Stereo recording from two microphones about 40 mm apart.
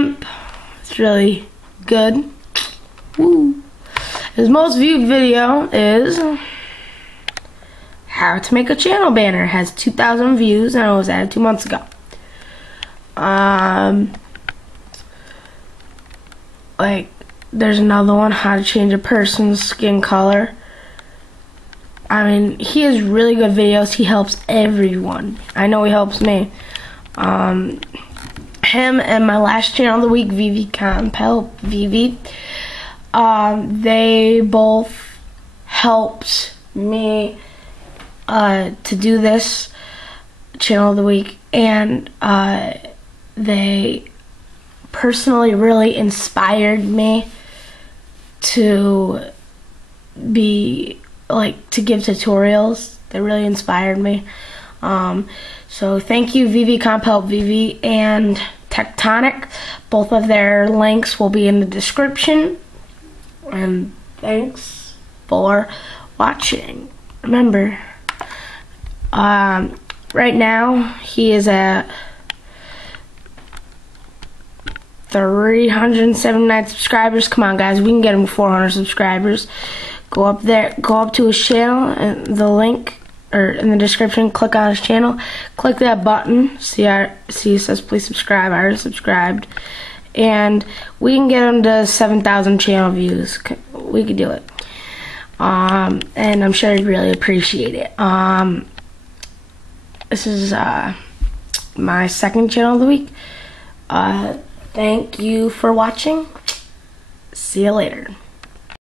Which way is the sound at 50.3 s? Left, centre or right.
Centre.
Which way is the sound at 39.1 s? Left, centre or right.
Centre.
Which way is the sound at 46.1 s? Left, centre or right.
Centre.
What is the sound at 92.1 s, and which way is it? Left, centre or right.
Speech, centre.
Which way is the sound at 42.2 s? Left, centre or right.
Left.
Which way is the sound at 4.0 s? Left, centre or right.
Left.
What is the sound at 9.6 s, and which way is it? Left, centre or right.
Speech, left.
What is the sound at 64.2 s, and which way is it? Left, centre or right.
Speech, centre.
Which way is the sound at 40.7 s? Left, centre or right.
Centre.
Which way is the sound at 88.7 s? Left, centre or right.
Left.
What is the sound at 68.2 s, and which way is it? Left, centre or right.
Computer keyboard, centre.